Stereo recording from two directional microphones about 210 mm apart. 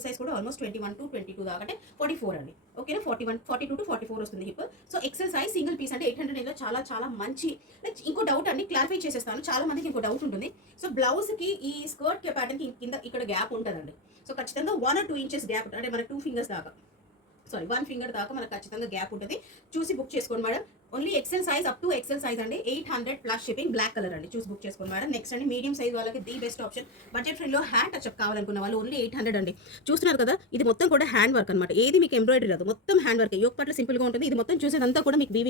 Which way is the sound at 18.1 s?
35° left (ahead or behind).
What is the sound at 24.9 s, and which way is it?
A woman's voice, 35° left (ahead or behind).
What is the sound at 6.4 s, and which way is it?
A woman's voice, 25° left (ahead or behind).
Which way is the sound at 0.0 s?
40° left (ahead or behind).